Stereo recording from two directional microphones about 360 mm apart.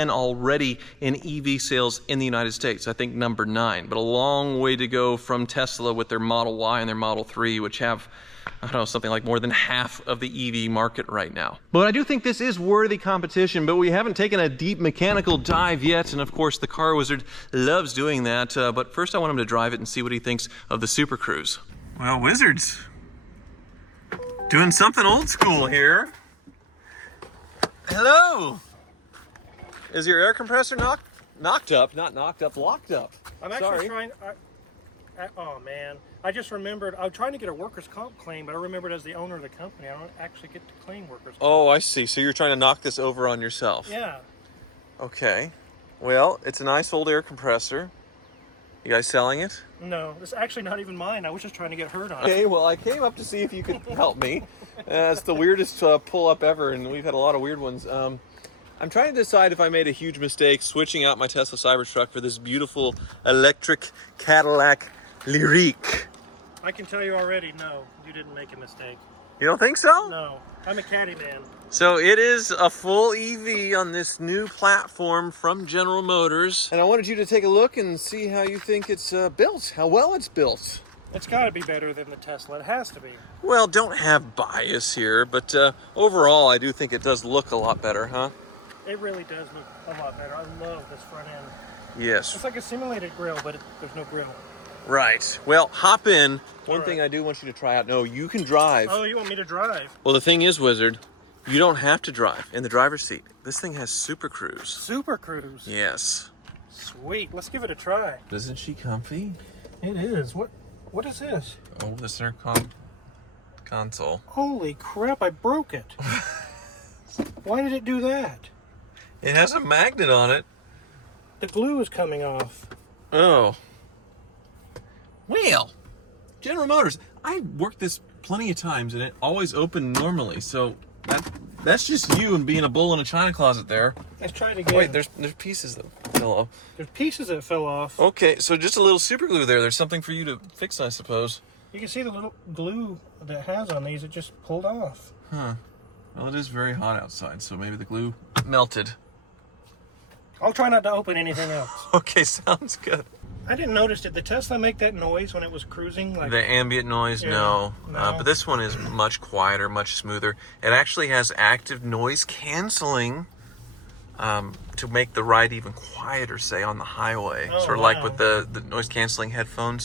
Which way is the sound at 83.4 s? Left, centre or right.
Centre.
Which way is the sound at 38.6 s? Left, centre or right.
Left.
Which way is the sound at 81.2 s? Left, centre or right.
Centre.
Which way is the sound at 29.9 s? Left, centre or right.
Centre.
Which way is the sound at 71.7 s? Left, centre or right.
Centre.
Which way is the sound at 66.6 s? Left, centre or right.
Right.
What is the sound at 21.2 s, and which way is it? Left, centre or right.
Speech, centre.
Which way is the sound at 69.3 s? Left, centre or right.
Centre.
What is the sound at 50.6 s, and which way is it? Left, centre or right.
Speech, left.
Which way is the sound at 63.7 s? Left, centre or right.
Centre.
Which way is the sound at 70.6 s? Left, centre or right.
Right.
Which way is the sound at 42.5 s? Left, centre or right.
Centre.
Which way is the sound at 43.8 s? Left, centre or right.
Centre.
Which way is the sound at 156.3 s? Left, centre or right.
Centre.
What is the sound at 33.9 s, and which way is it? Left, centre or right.
Speech, centre.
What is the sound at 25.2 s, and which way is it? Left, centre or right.
Speech, centre.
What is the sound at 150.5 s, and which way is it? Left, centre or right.
Speech, centre.